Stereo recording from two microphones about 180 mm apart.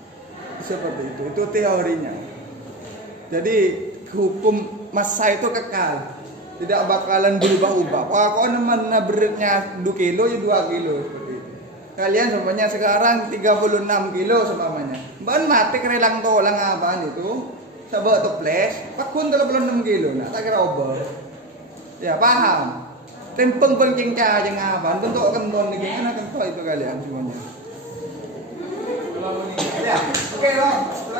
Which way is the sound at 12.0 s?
50° right (ahead or behind).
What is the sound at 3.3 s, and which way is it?
A man's voice, 50° right (ahead or behind).